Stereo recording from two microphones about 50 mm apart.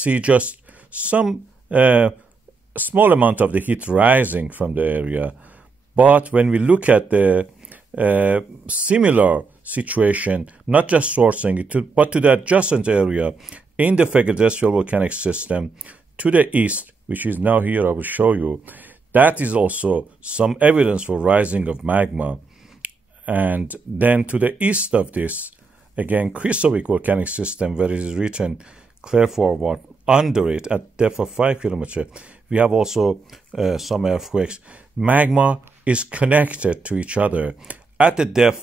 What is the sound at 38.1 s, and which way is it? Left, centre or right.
Speech, centre.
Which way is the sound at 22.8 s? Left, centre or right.
Right.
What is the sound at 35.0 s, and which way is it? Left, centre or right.
Speech, right.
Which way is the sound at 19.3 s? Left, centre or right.
Right.